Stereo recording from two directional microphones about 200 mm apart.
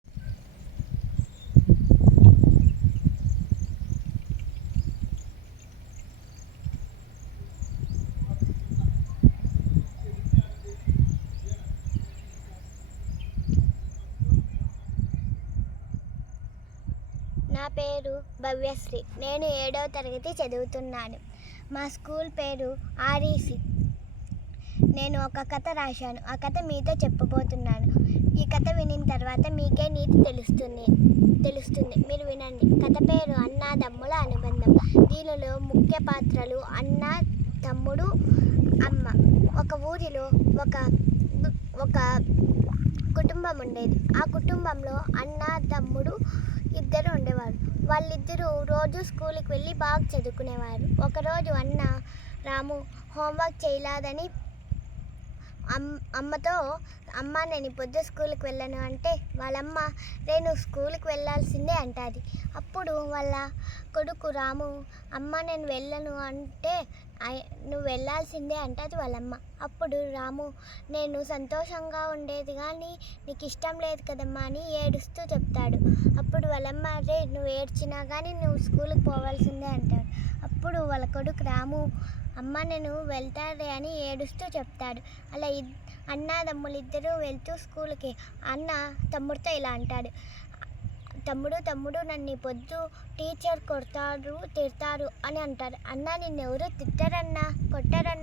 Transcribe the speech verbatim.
నా పేరు భవ్యశ్రీ. నేను ఏడవ తరగతి చదువుతున్నాను. మా స్కూల్ పేరు ఆర్ఈసి. నేను ఒక కథ రాశాను. ఆ కథ మీతో చెప్పబోతున్నాను. ఈ కథ వినిన తర్వాత మీకే నీతి తెలుస్తుంది తెలుస్తుంది మీరు వినండి. కథ పేరు అన్నాదమ్ముల అనుబంధం. దీనిలో ముఖ్య పాత్రలు అన్న, తమ్ముడు, అమ్మ. ఒక ఊరిలో ఒక ఒక కుటుంబం ఉండేది. ఆ కుటుంబంలో అన్న, తమ్ముడు ఇద్దరు ఉండేవారు. వాళ్ళిద్దరూ రోజు స్కూల్కి వెళ్ళి బాగా చదువుకునేవారు. ఒకరోజు అన్న రాము హోంవర్క్ చేయలేదని అమ్ అమ్మతో అమ్మ నేను పొద్దు స్కూల్కి వెళ్ళను అంటే వాళ్ళమ్మ నేను స్కూల్కి వెళ్ళాల్సిందే అంటుంది. అప్పుడు వాళ్ళ కొడుకు రాము అమ్మ నేను వెళ్ళను అంటే నువ్వు వెళ్ళాల్సిందే అంటుంది వాళ్ళమ్మ. అప్పుడు రాము నేను సంతోషంగా ఉండేది కానీ నీకు ఇష్టం లేదు కదమ్మా అని ఏడుస్తూ చెప్తాడు. అప్పుడు వాళ్ళమ్మ రే నువ్వు ఏడ్చినా కానీ నువ్వు స్కూల్కి పోవాల్సిందే అంటాడు. అప్పుడు వాళ్ళ కొడుకు రాము అమ్మ నేను వెళ్తాడే అని ఏడుస్తూ చెప్తాడు. అలా ఇద్ అన్నదమ్ములు ఇద్దరూ వెళ్తూ స్కూల్కి అన్న తమ్ముడితో ఇలా అంటాడు, తమ్ముడు తమ్ముడు నన్ను పొద్దు టీచర్ కొడతారు తిడతారు అని అంటారు. అన్న నిన్ను ఎవరు తిట్టారన్నా కొట్టారన్నా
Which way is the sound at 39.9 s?
15° left (ahead or behind).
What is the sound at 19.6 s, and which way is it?
Speech, 20° left (ahead or behind).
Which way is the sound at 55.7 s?
15° left (ahead or behind).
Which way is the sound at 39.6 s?
Centre (ahead or behind).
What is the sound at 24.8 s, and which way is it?
Speech, 15° left (ahead or behind).